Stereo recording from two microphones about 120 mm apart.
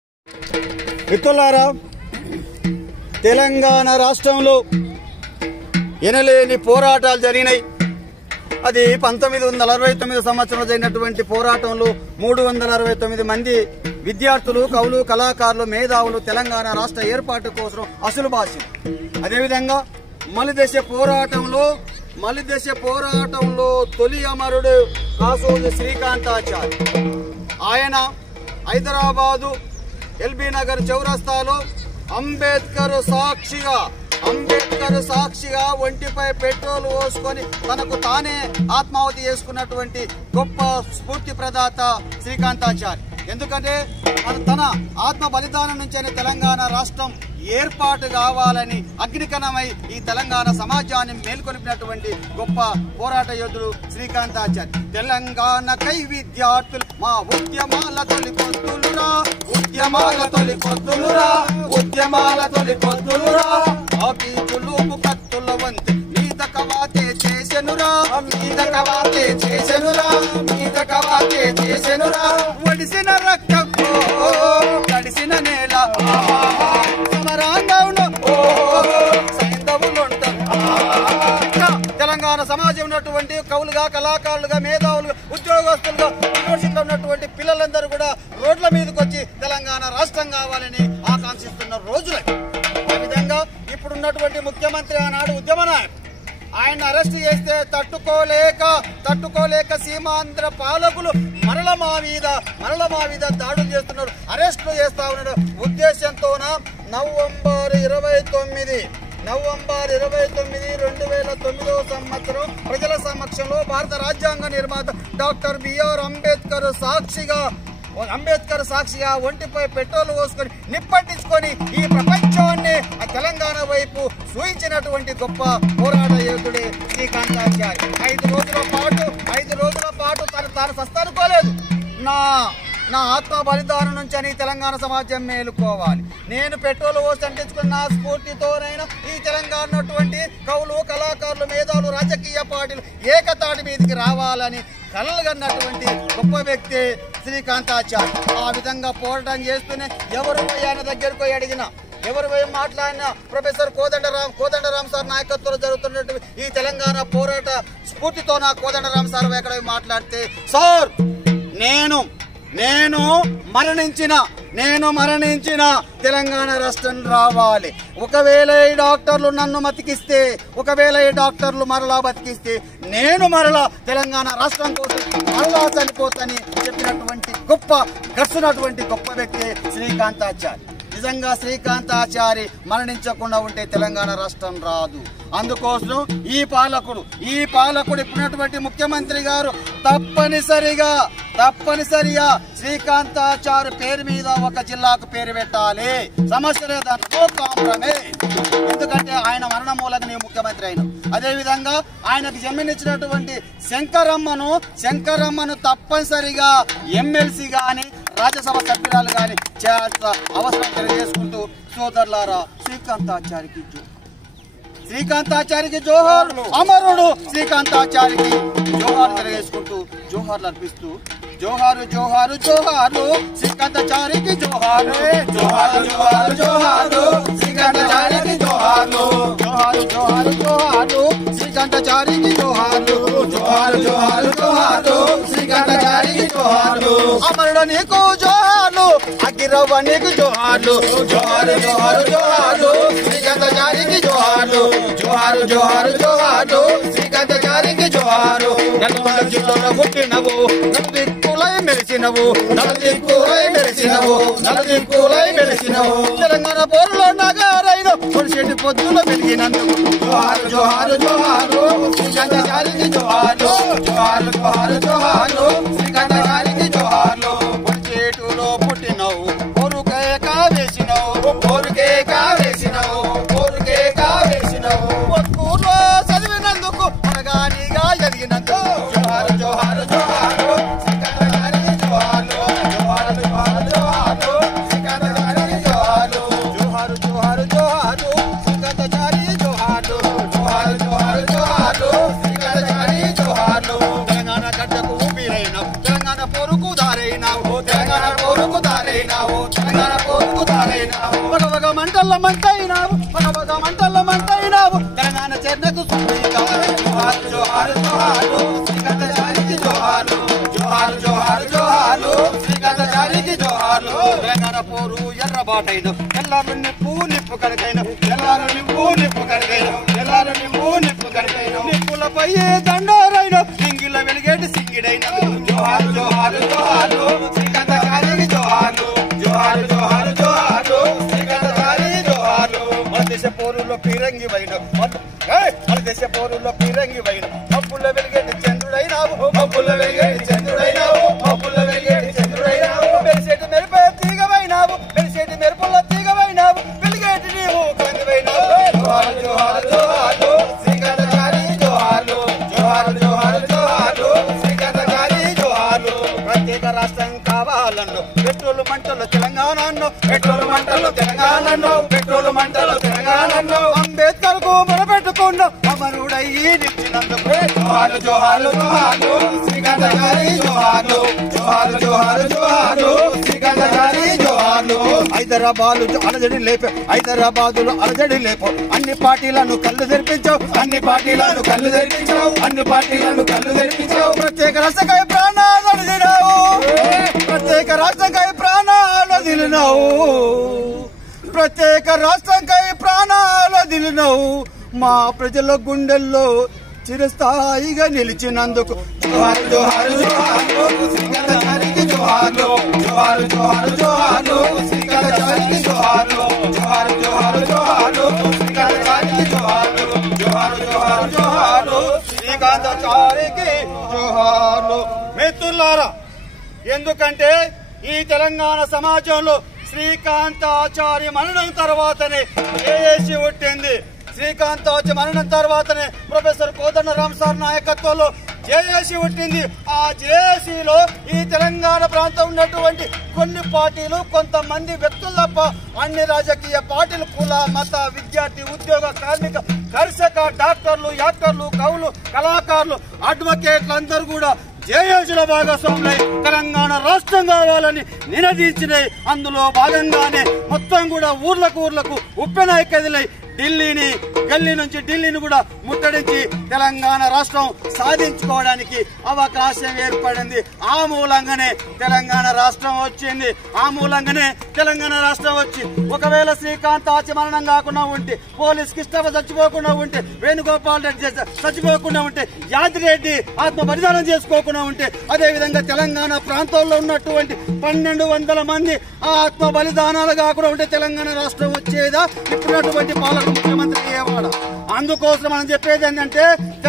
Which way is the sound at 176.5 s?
45° right (ahead or behind).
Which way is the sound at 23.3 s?
5° left (ahead or behind).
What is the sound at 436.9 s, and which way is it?
Speech, 10° right (ahead or behind).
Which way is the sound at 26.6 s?
55° right (ahead or behind).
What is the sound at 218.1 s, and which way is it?
Music, 45° right (ahead or behind).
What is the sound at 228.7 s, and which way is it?
Music, 40° right (ahead or behind).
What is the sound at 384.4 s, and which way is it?
Speech, 25° right (ahead or behind).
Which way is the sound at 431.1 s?
15° left (ahead or behind).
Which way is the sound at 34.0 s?
50° right (ahead or behind).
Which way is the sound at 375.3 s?
25° right (ahead or behind).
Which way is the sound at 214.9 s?
Centre (ahead or behind).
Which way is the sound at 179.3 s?
40° right (ahead or behind).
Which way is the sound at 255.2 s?
Centre (ahead or behind).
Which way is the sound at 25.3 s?
45° right (ahead or behind).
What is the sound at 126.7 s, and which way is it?
Speech, 65° right (ahead or behind).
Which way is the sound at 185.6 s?
Centre (ahead or behind).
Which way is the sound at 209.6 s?
Centre (ahead or behind).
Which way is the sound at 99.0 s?
25° right (ahead or behind).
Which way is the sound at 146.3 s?
Centre (ahead or behind).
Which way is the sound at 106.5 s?
30° right (ahead or behind).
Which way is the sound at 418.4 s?
15° right (ahead or behind).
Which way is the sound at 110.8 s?
25° right (ahead or behind).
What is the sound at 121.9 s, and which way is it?
Speech, 30° right (ahead or behind).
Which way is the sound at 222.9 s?
45° right (ahead or behind).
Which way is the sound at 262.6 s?
5° right (ahead or behind).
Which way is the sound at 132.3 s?
40° right (ahead or behind).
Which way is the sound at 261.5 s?
35° right (ahead or behind).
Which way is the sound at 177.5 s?
10° left (ahead or behind).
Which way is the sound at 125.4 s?
40° right (ahead or behind).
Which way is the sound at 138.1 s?
Centre (ahead or behind).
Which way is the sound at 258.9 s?
Centre (ahead or behind).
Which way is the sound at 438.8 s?
10° right (ahead or behind).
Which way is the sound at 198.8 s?
Centre (ahead or behind).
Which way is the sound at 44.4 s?
25° right (ahead or behind).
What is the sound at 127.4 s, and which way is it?
Speech, 35° right (ahead or behind).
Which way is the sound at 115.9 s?
5° left (ahead or behind).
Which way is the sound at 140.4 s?
20° right (ahead or behind).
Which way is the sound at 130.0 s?
20° right (ahead or behind).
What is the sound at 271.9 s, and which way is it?
Music, centre (ahead or behind).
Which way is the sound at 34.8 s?
5° left (ahead or behind).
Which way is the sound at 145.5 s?
35° right (ahead or behind).